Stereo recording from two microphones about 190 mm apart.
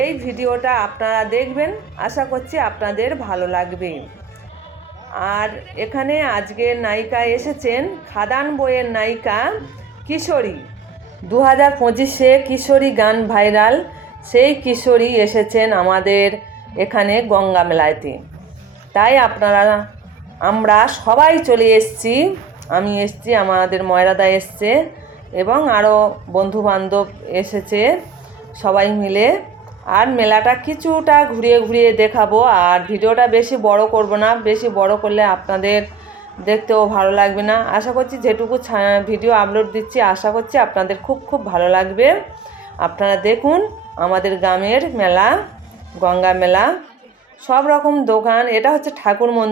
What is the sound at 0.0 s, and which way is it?
A woman's voice, 15° right (ahead or behind).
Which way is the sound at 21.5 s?
10° right (ahead or behind).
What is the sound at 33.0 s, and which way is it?
Speech, 10° right (ahead or behind).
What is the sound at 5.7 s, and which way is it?
A woman's voice, 10° right (ahead or behind).